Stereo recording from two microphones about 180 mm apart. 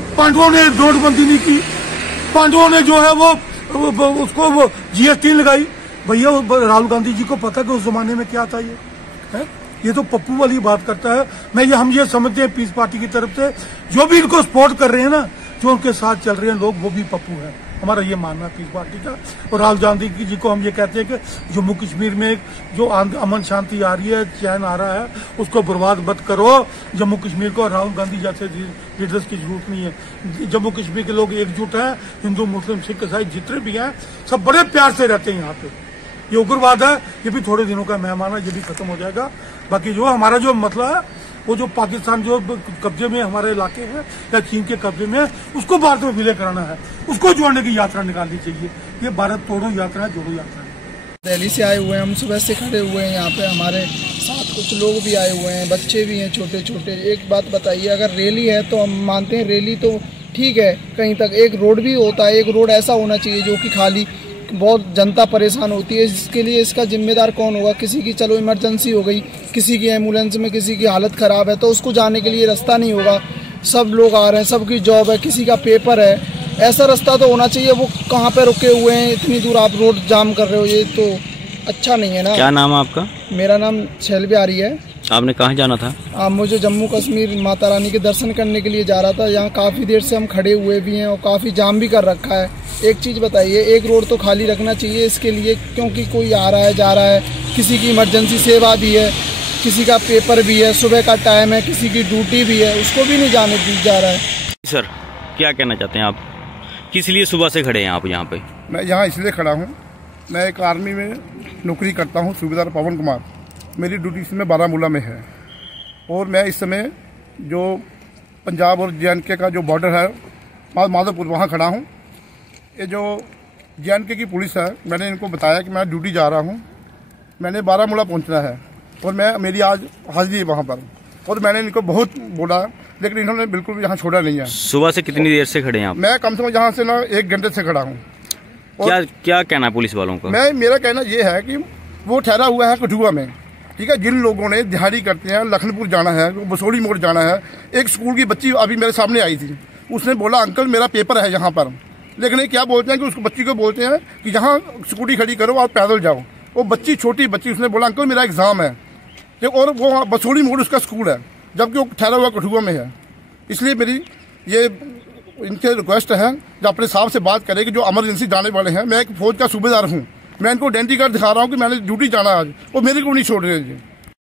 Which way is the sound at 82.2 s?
5° right (ahead or behind).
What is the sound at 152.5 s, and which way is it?
Speech, 20° right (ahead or behind).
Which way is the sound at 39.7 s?
Centre (ahead or behind).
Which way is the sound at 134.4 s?
Centre (ahead or behind).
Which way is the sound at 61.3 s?
Centre (ahead or behind).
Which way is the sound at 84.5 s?
5° right (ahead or behind).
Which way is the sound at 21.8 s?
20° left (ahead or behind).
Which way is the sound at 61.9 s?
25° right (ahead or behind).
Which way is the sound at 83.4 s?
25° right (ahead or behind).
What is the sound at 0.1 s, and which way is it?
A man's voice, 25° left (ahead or behind).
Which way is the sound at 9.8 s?
20° left (ahead or behind).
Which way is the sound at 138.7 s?
Centre (ahead or behind).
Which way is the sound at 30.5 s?
25° left (ahead or behind).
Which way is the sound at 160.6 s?
25° right (ahead or behind).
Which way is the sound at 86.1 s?
25° right (ahead or behind).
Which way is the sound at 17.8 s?
25° left (ahead or behind).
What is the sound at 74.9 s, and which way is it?
Speech, centre (ahead or behind).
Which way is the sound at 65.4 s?
25° right (ahead or behind).